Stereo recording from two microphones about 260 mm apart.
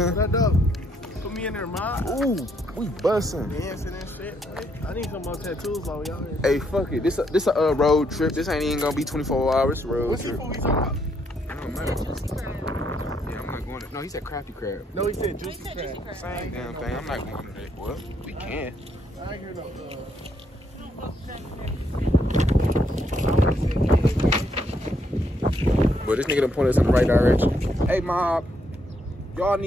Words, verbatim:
Shut up. Put me in there, ma. Ooh, we busting. Dancing and shit. I need some more tattoos while we out here. Hey, fuck it. This a, this a uh, road trip. This ain't even gonna be twenty-four hours. Road What's trip. What's the food we talking about? I don't know. Yeah, I'm not going to. No, he said crafty crab. No, he said juicy crab. Juicy crab. Same damn thing. I'm not going to that. Well, we can. I ain't hear no. Uh... But this nigga done point us in the right direction. Hey, mob. Y'all need.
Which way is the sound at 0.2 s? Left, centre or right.
Centre.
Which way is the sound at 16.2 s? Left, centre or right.
Centre.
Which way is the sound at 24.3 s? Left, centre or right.
Right.